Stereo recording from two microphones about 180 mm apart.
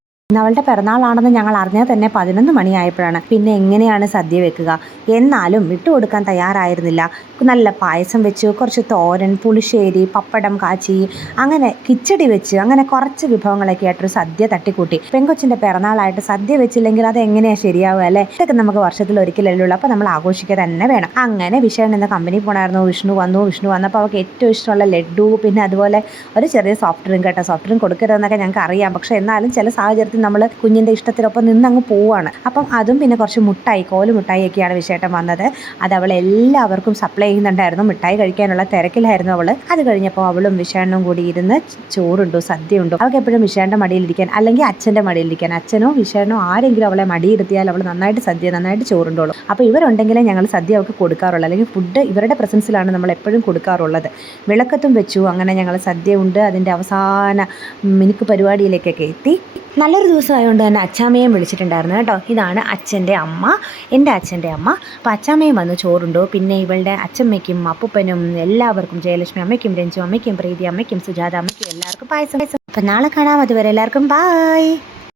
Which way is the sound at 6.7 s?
15° right (ahead or behind).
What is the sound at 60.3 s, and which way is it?
A woman's voice, 35° right (ahead or behind).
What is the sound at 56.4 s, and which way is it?
Speech, centre (ahead or behind).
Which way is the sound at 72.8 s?
20° right (ahead or behind).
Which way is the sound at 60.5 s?
20° right (ahead or behind).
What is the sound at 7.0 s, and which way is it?
Speech, 5° right (ahead or behind).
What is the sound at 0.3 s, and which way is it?
Speech, 10° right (ahead or behind).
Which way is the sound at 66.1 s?
20° right (ahead or behind).